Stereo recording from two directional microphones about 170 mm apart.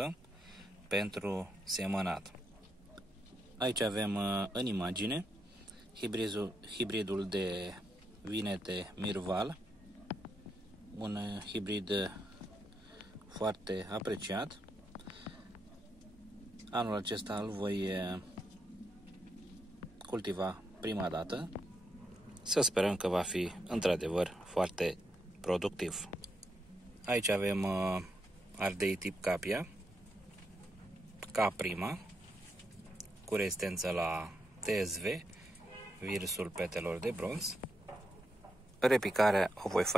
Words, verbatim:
pentru semănat. Aici avem în imagine hibridul, hibridul de vinete Mirval, un hibrid foarte apreciat. Anul acesta îl voi cultiva prima dată. Să sperăm că va fi într-adevăr foarte productiv. Aici avem ardei tip Capia, K prima, cu rezistență la T S V, virusul petelor de bronz. Repicarea o voi face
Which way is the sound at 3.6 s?
25° right (ahead or behind).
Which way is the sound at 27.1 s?
15° right (ahead or behind).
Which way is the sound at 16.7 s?
25° right (ahead or behind).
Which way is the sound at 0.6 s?
Centre (ahead or behind).